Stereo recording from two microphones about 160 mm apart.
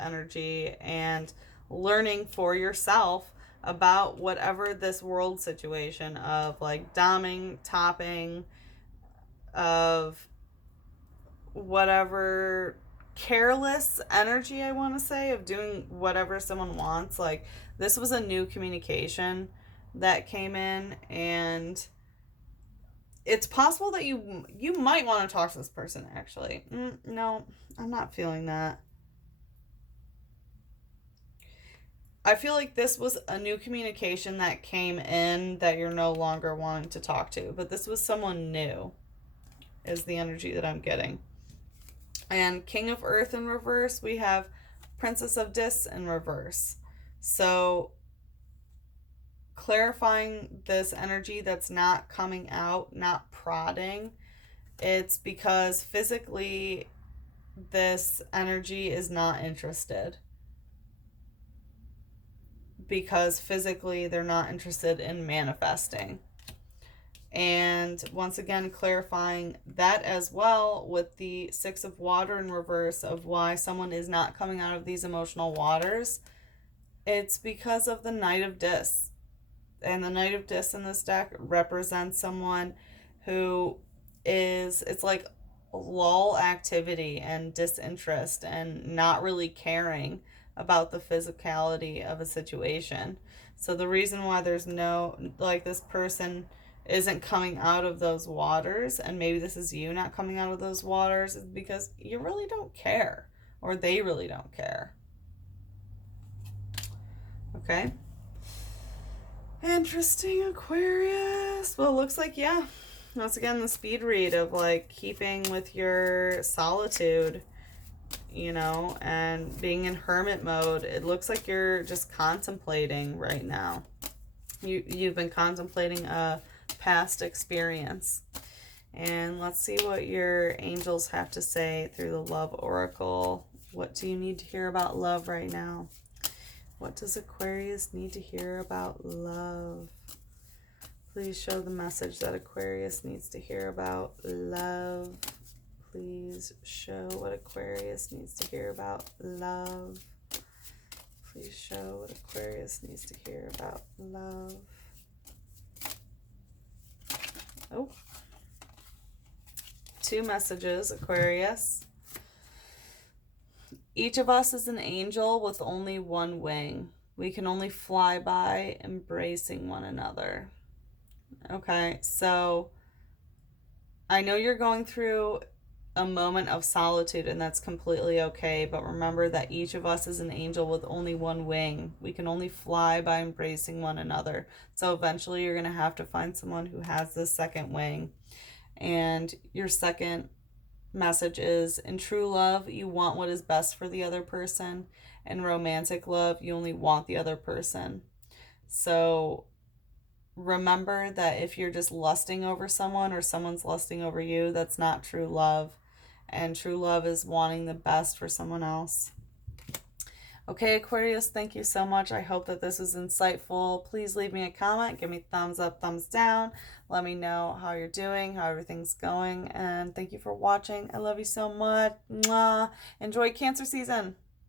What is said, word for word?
energy and learning for yourself about whatever this world situation of like doming, topping, of whatever careless energy, I want to say, of doing whatever someone wants. Like, this was a new communication that came in, and it's possible that you you might want to talk to this person, actually. Mm, no, I'm not feeling that. I feel like this was a new communication that came in that you're no longer wanting to talk to, but this was someone new, is the energy that I'm getting. And King of Earth in reverse, we have Princess of Discs in reverse. So clarifying this energy that's not coming out, not prodding, it's because physically this energy is not interested. Because physically they're not interested in manifesting. And once again, clarifying that as well with the Six of Water in reverse of why someone is not coming out of these emotional waters. It's because of the Knight of Discs. And the Knight of Discs in this deck represents someone who is, it's like lull activity and disinterest and not really caring about the physicality of a situation. So the reason why there's no, like, this person isn't coming out of those waters, and maybe this is you not coming out of those waters, is because you really don't care, or they really don't care. Okay. Interesting, Aquarius. Well, it looks like, yeah, once again, the speed read of like keeping with your solitude, you know, and being in hermit mode. It looks like you're just contemplating right now. You, you've been contemplating a past experience. And let's see what your angels have to say through the Love Oracle. What do you need to hear about love right now? What does Aquarius need to hear about love? Please show the message that Aquarius needs to hear about love. Please show what Aquarius needs to hear about love. Please show what Aquarius needs to hear about love. Oh. Two messages, Aquarius. Each of us is an angel with only one wing. We can only fly by embracing one another. Okay, so I know you're going through a moment of solitude, and that's completely okay, but remember that each of us is an angel with only one wing. We can only fly by embracing one another. So eventually you're going to have to find someone who has this second wing. And your second message is, in true love, you want what is best for the other person. In romantic love, you only want the other person. So remember that if you're just lusting over someone, or someone's lusting over you, that's not true love. And true love is wanting the best for someone else. Okay, Aquarius, thank you so much. I hope that this was insightful. Please leave me a comment. Give me thumbs up, thumbs down. Let me know how you're doing, how everything's going. And thank you for watching. I love you so much. Mwah. Enjoy Cancer season.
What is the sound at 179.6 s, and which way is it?
Speech, 25° left (ahead or behind).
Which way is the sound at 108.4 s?
20° left (ahead or behind).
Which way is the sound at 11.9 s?
20° left (ahead or behind).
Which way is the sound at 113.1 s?
20° left (ahead or behind).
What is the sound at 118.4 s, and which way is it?
Speech, 20° left (ahead or behind).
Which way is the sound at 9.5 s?
20° left (ahead or behind).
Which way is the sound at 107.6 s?
20° left (ahead or behind).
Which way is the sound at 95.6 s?
30° left (ahead or behind).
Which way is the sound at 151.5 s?
15° left (ahead or behind).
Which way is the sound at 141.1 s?
25° left (ahead or behind).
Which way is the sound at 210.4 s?
25° left (ahead or behind).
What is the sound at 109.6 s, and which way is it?
Speech, 20° left (ahead or behind).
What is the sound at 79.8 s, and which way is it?
A woman's voice, 30° left (ahead or behind).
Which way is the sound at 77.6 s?
30° left (ahead or behind).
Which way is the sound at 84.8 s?
35° left (ahead or behind).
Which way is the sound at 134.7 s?
20° left (ahead or behind).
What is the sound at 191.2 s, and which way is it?
Speech, 25° left (ahead or behind).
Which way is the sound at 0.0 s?
20° left (ahead or behind).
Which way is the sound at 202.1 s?
25° left (ahead or behind).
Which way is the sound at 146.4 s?
20° left (ahead or behind).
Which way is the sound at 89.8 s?
25° left (ahead or behind).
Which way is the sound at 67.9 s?
30° left (ahead or behind).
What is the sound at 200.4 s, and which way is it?
Speech, 25° left (ahead or behind).